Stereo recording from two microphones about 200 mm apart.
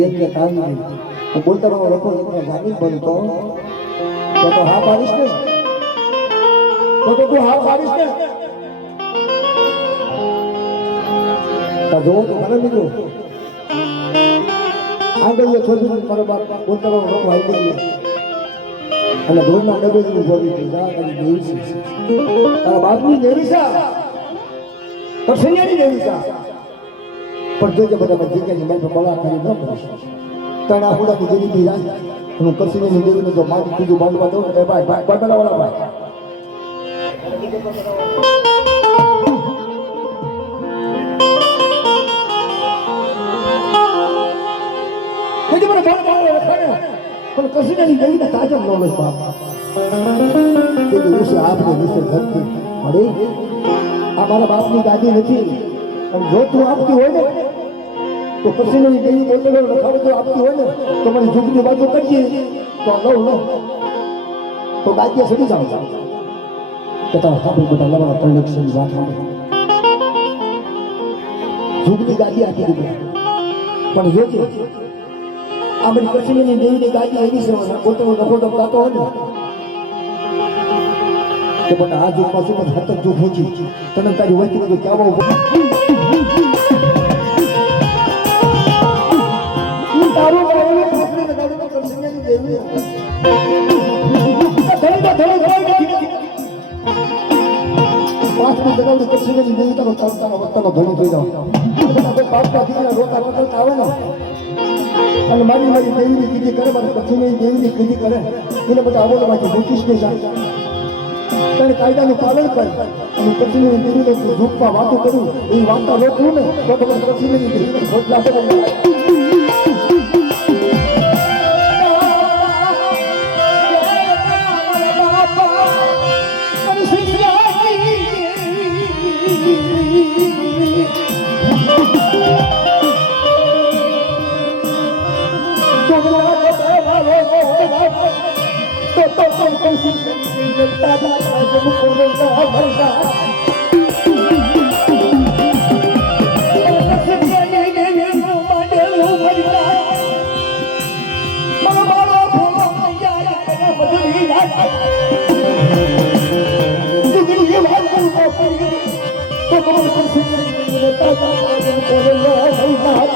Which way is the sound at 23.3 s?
35° left (ahead or behind).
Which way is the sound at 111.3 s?
35° left (ahead or behind).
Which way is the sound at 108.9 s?
35° left (ahead or behind).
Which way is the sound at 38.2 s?
35° left (ahead or behind).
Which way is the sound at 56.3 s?
40° left (ahead or behind).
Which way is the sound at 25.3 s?
35° left (ahead or behind).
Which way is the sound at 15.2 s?
40° left (ahead or behind).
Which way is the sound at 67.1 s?
35° left (ahead or behind).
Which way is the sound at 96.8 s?
35° left (ahead or behind).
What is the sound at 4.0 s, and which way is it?
Music, 35° left (ahead or behind).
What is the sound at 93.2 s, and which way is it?
Music, 35° left (ahead or behind).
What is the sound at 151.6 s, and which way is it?
Music, 35° left (ahead or behind).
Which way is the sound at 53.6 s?
40° left (ahead or behind).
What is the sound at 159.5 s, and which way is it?
Music, 35° left (ahead or behind).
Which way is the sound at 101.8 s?
40° left (ahead or behind).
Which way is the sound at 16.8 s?
35° left (ahead or behind).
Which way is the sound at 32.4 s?
35° left (ahead or behind).